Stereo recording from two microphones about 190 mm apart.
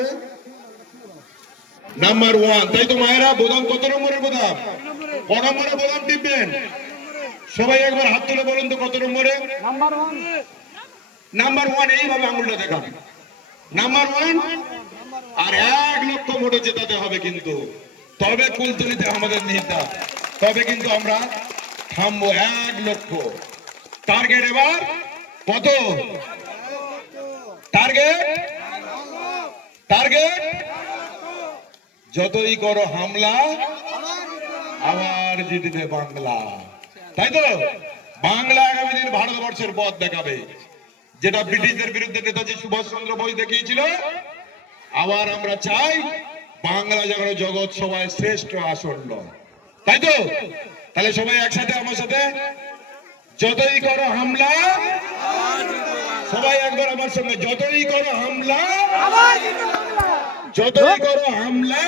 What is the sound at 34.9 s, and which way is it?
A man's voice, 60° right (ahead or behind).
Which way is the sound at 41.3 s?
60° right (ahead or behind).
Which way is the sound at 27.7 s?
60° right (ahead or behind).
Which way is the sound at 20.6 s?
55° right (ahead or behind).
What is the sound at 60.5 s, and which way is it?
A man's voice, 55° right (ahead or behind).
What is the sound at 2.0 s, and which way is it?
A man's voice, 55° right (ahead or behind).